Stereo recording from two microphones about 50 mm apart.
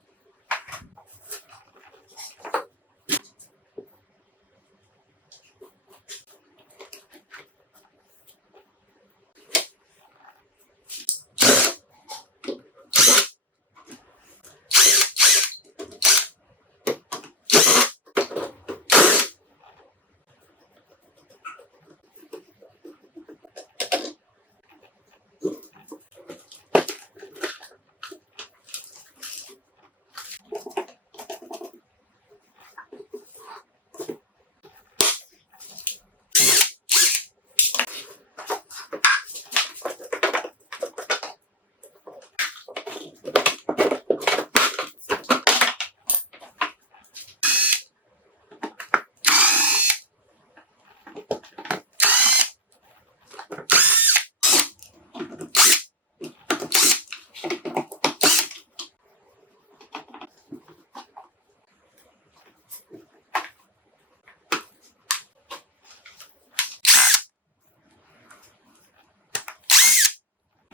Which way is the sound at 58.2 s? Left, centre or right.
Centre.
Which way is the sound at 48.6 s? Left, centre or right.
Right.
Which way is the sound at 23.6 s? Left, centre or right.
Right.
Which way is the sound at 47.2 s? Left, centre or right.
Right.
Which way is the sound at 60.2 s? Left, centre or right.
Right.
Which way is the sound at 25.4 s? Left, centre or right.
Right.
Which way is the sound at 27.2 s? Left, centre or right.
Right.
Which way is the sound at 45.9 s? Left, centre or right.
Right.